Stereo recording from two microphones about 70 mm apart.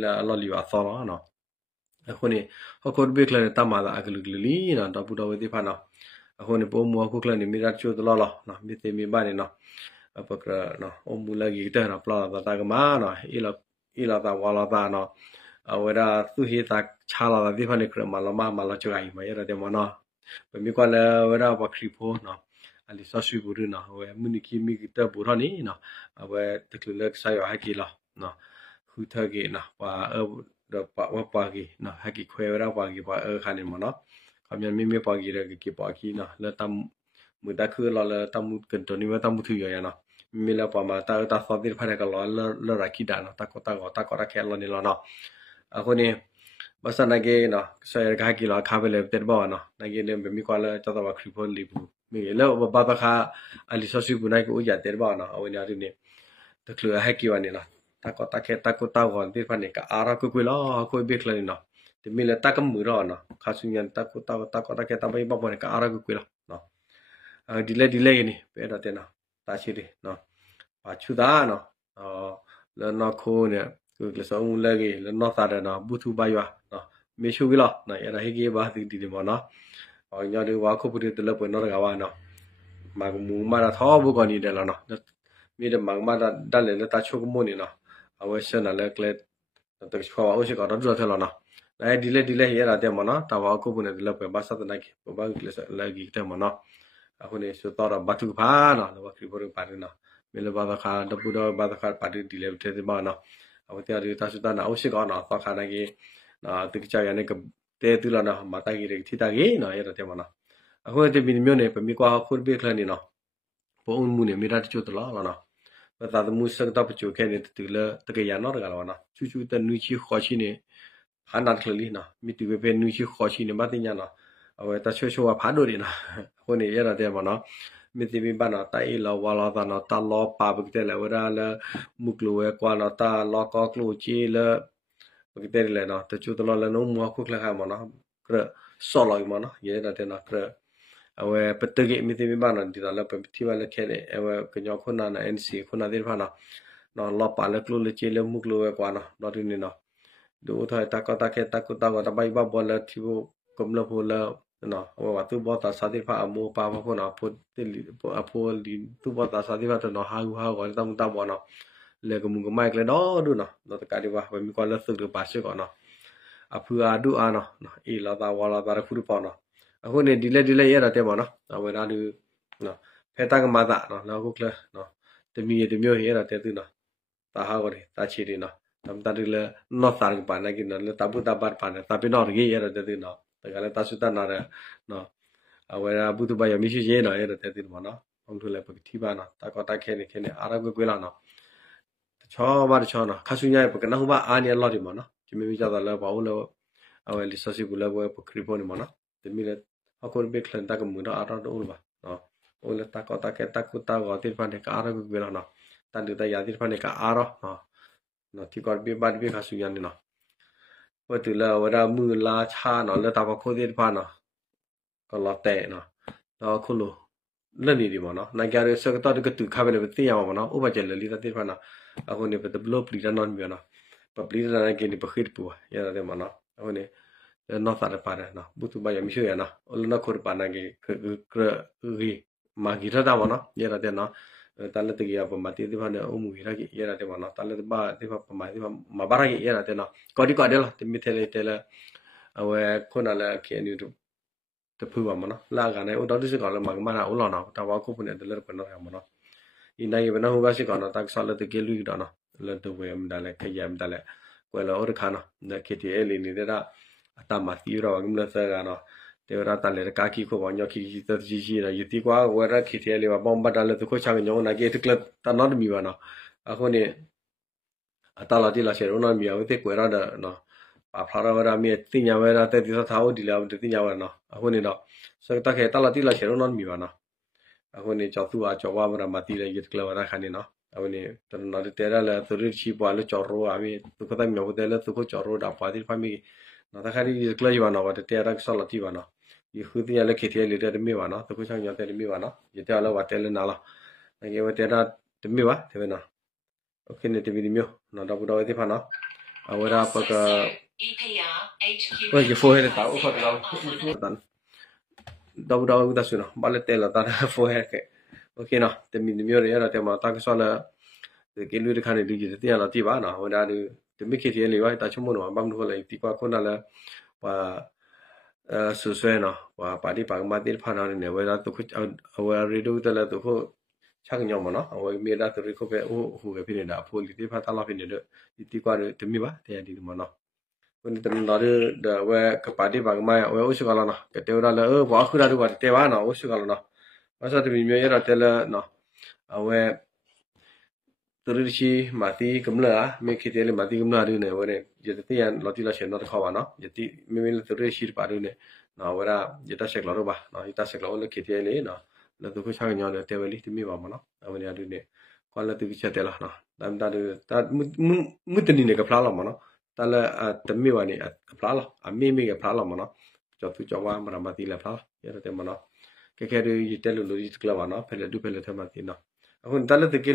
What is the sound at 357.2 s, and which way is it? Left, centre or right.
Speech, right.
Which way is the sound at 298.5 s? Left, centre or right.
Centre.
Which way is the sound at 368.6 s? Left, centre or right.
Right.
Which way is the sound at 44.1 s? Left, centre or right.
Right.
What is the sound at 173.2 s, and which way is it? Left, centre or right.
Speech, right.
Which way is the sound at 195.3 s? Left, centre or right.
Right.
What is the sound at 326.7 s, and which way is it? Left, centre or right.
Speech, right.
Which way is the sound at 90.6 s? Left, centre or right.
Right.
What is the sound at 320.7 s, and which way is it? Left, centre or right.
Speech, right.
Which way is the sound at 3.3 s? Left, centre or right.
Right.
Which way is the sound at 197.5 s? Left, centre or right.
Right.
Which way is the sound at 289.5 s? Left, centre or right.
Right.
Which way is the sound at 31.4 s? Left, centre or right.
Right.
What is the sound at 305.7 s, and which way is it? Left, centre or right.
Speech, right.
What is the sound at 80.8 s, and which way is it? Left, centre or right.
A man's voice, right.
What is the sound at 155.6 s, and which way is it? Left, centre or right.
Speech, right.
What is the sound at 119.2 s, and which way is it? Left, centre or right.
Speech, right.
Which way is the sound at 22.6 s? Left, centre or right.
Right.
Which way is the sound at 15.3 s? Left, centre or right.
Right.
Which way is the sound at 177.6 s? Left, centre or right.
Right.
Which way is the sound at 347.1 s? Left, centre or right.
Right.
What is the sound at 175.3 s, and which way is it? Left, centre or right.
Speech, right.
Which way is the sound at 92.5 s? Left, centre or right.
Right.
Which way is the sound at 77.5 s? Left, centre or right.
Right.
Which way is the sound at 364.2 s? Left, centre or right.
Right.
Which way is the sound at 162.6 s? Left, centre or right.
Right.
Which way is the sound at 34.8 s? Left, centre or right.
Right.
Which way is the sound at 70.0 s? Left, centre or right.
Right.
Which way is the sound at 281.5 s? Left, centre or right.
Right.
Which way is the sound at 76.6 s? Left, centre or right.
Right.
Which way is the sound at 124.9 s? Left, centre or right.
Right.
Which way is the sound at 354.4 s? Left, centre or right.
Right.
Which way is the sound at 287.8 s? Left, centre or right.
Right.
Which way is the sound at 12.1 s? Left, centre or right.
Right.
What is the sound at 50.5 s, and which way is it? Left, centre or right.
Speech, right.